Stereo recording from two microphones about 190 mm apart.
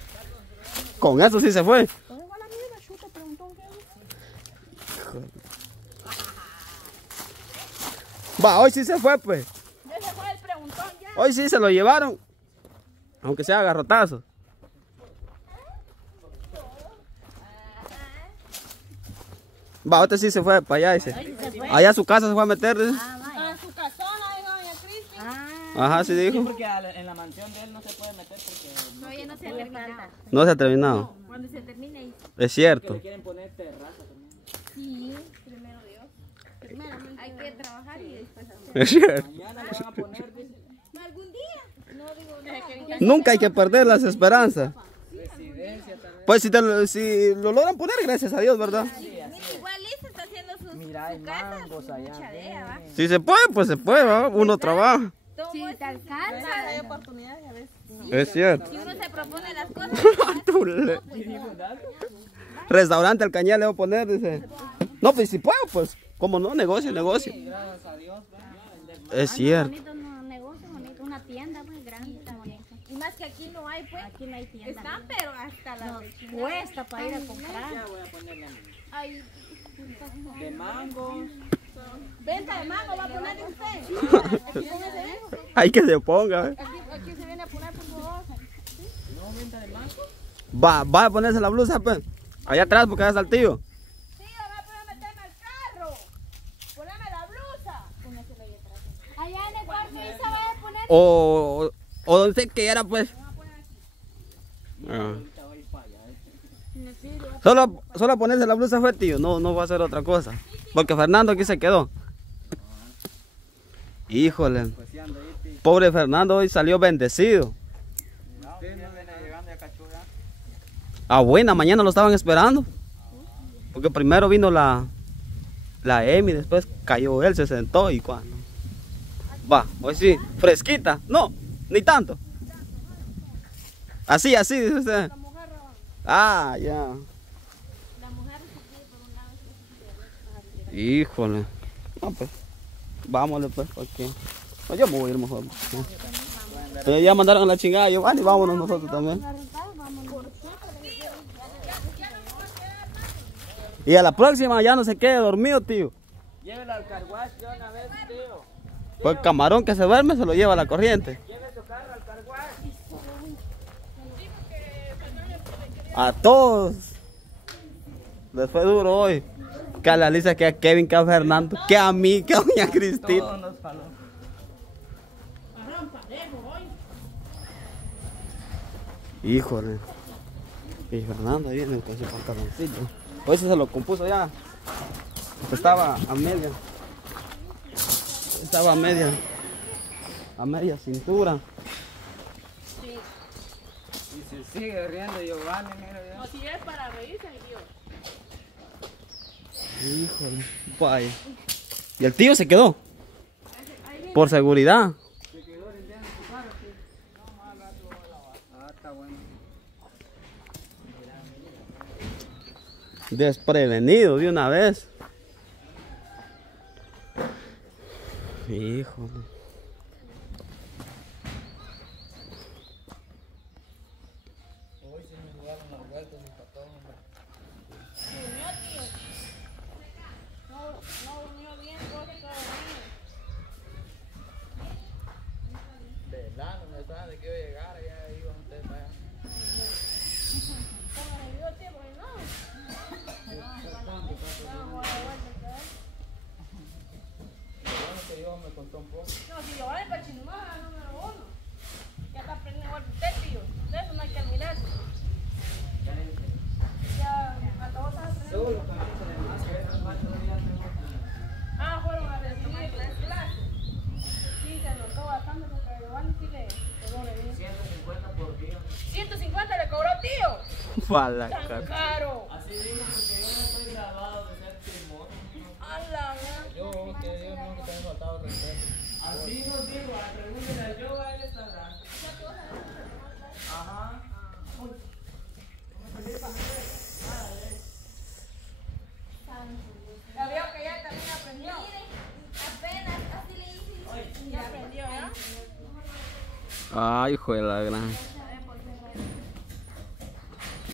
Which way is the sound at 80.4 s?
30° left (ahead or behind).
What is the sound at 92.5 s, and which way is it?
A man's voice, 5° right (ahead or behind).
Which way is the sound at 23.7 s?
25° right (ahead or behind).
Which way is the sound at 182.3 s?
20° right (ahead or behind).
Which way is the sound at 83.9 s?
Centre (ahead or behind).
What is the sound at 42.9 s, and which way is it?
Speech, 10° right (ahead or behind).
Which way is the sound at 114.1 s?
Centre (ahead or behind).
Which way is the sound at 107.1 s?
Centre (ahead or behind).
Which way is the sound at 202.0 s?
50° right (ahead or behind).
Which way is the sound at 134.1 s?
Centre (ahead or behind).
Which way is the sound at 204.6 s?
10° left (ahead or behind).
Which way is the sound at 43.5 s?
30° right (ahead or behind).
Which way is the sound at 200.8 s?
65° right (ahead or behind).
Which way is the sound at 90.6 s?
10° right (ahead or behind).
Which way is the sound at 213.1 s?
20° right (ahead or behind).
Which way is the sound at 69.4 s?
5° left (ahead or behind).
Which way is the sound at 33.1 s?
25° left (ahead or behind).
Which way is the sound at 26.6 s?
35° left (ahead or behind).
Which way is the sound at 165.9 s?
15° right (ahead or behind).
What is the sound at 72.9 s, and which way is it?
A woman's voice, 10° left (ahead or behind).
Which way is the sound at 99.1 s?
30° left (ahead or behind).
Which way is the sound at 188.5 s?
65° right (ahead or behind).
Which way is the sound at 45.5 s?
45° right (ahead or behind).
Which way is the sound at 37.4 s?
5° left (ahead or behind).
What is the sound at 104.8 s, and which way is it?
Speech, centre (ahead or behind).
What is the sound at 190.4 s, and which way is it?
Speech, 40° right (ahead or behind).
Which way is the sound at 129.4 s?
Centre (ahead or behind).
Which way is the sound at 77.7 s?
30° left (ahead or behind).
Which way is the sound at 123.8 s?
5° right (ahead or behind).